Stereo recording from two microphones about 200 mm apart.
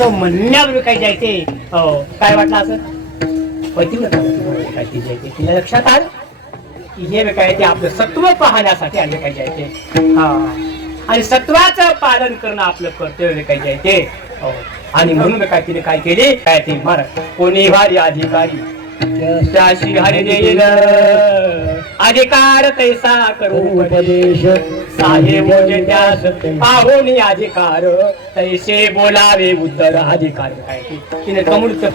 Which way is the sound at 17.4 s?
55° left (ahead or behind).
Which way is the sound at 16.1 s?
50° left (ahead or behind).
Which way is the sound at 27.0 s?
55° left (ahead or behind).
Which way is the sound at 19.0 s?
55° left (ahead or behind).